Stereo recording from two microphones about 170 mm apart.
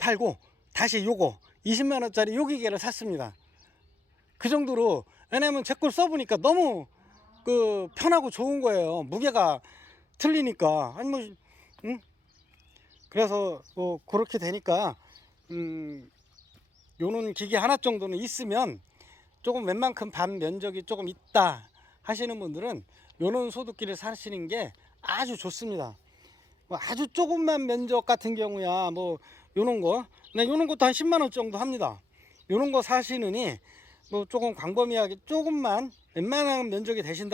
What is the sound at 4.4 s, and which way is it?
Speech, 10° right (ahead or behind).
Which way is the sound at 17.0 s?
10° right (ahead or behind).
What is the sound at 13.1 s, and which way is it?
Speech, 15° right (ahead or behind).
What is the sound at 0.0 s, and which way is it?
Speech, 15° right (ahead or behind).